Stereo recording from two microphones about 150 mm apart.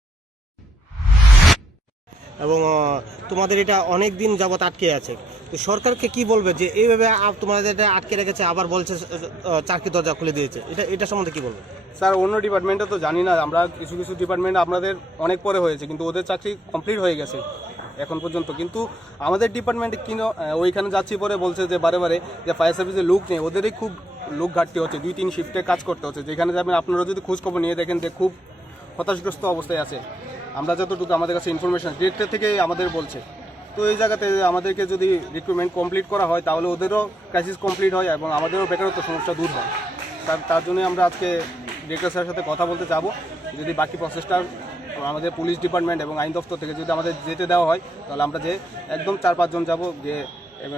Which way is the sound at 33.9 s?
15° left (ahead or behind).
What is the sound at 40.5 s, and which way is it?
A man's voice, 10° left (ahead or behind).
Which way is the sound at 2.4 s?
50° right (ahead or behind).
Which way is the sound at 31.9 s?
30° left (ahead or behind).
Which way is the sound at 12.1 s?
10° left (ahead or behind).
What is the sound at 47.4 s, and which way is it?
A man's voice, 15° left (ahead or behind).